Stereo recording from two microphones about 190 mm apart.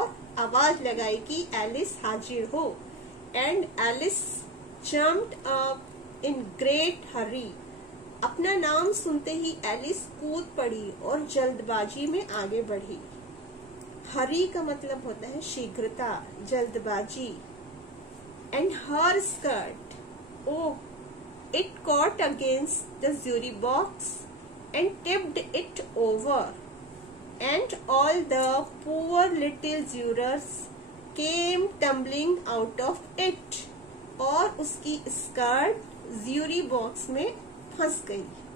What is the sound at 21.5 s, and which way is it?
A woman's voice, 35° left (ahead or behind).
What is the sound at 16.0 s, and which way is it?
A woman's voice, 35° left (ahead or behind).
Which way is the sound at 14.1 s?
35° left (ahead or behind).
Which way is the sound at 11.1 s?
35° left (ahead or behind).